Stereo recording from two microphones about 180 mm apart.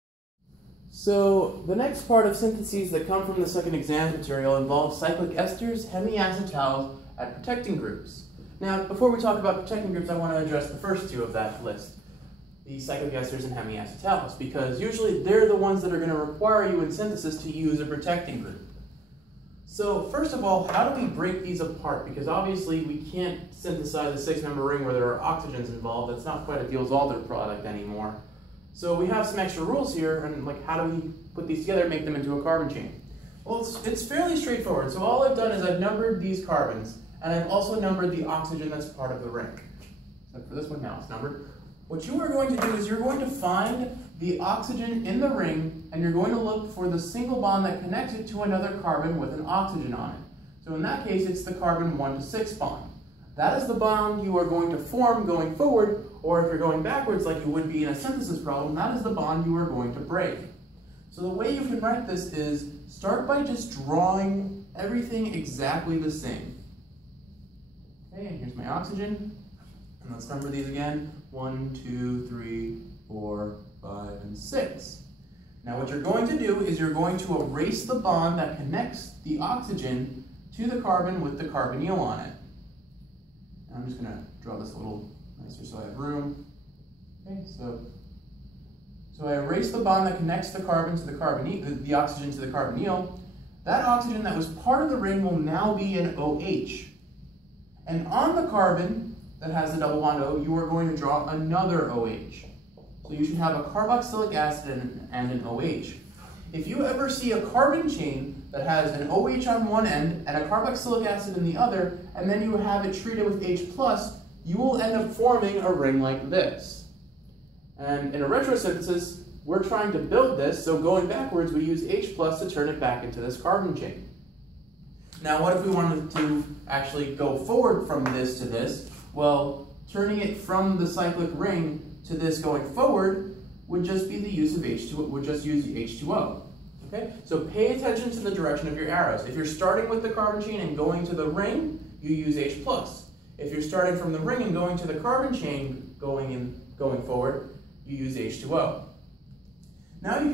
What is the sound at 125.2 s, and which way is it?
A man's voice, 15° right (ahead or behind).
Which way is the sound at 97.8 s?
15° right (ahead or behind).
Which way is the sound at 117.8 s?
15° right (ahead or behind).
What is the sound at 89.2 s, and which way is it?
A man's voice, 15° right (ahead or behind).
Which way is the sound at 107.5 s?
15° right (ahead or behind).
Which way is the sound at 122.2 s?
20° right (ahead or behind).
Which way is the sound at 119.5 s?
20° right (ahead or behind).